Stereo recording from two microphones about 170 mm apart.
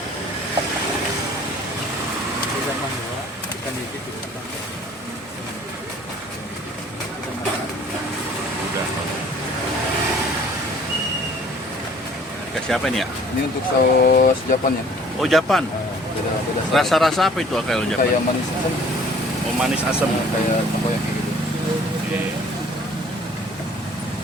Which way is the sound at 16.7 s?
Centre (ahead or behind).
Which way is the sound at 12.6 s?
Centre (ahead or behind).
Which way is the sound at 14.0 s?
55° left (ahead or behind).